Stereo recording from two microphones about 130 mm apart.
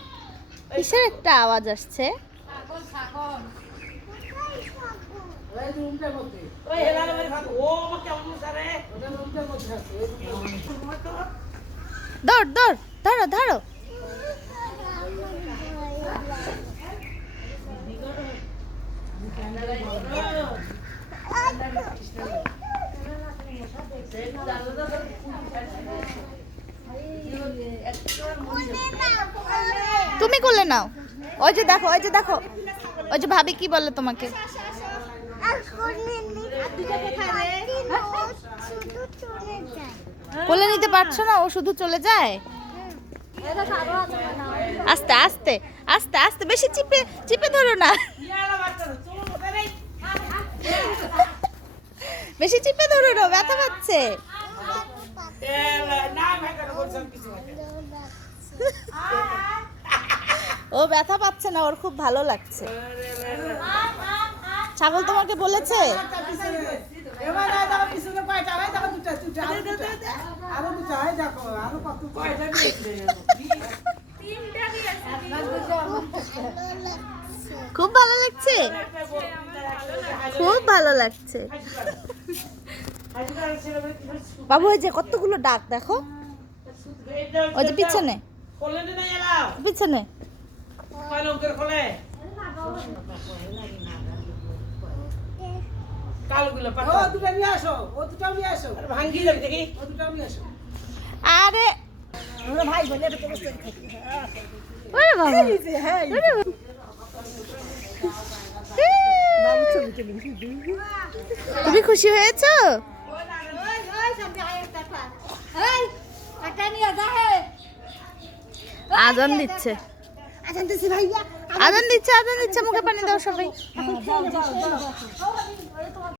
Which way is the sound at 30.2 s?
Centre (ahead or behind).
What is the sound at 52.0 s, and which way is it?
Speech, 20° right (ahead or behind).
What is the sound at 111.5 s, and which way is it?
Speech, 25° right (ahead or behind).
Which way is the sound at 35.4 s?
Centre (ahead or behind).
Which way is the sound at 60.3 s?
30° right (ahead or behind).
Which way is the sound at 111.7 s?
10° right (ahead or behind).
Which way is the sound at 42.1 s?
Centre (ahead or behind).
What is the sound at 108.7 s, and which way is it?
Baby cry, 5° left (ahead or behind).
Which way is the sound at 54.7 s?
25° right (ahead or behind).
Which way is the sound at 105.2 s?
15° right (ahead or behind).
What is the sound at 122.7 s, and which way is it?
Speech, 15° right (ahead or behind).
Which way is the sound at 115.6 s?
Centre (ahead or behind).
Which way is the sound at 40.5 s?
Centre (ahead or behind).